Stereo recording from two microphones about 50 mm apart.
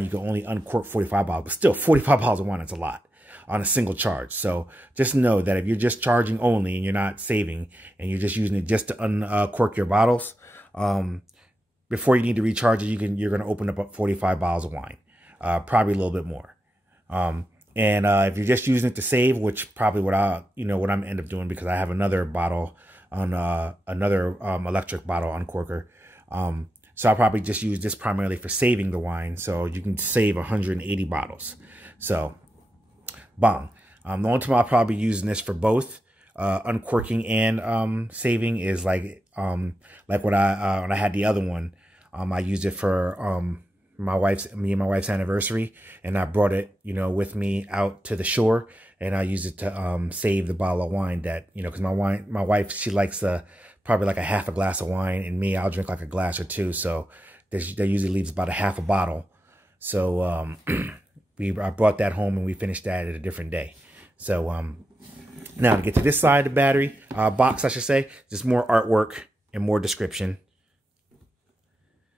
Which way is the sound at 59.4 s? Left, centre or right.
Right.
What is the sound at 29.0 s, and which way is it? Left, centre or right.
Speech, right.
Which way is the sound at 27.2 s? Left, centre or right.
Right.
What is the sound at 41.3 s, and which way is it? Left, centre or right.
Speech, centre.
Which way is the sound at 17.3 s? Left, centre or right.
Right.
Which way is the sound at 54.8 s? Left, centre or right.
Right.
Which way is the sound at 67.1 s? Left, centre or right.
Right.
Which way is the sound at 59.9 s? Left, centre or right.
Right.